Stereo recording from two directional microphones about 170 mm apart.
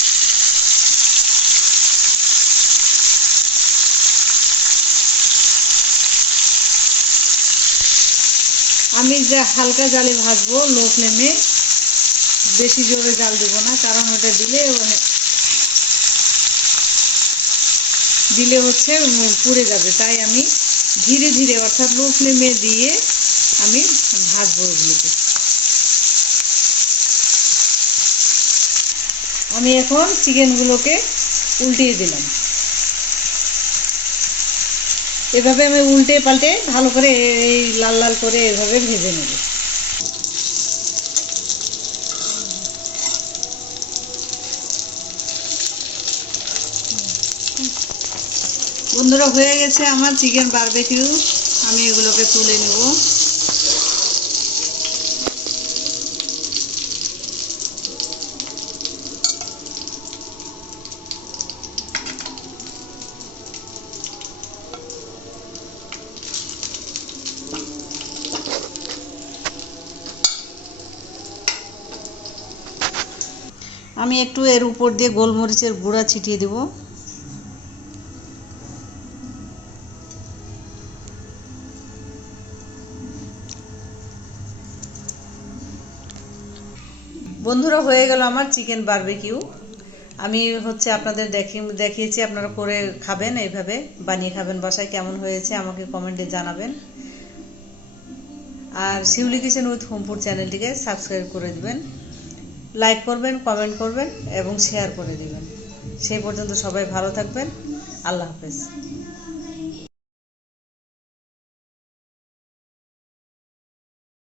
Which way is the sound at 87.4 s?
25° left (ahead or behind).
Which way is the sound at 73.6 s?
30° left (ahead or behind).